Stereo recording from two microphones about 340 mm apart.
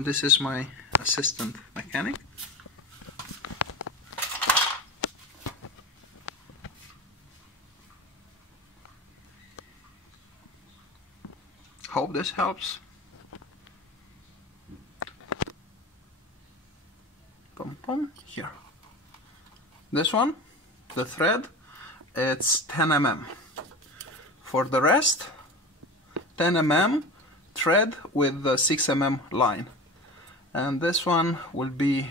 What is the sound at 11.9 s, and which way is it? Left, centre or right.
Speech, centre.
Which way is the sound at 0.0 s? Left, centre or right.
Centre.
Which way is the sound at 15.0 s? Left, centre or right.
Left.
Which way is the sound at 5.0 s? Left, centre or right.
Left.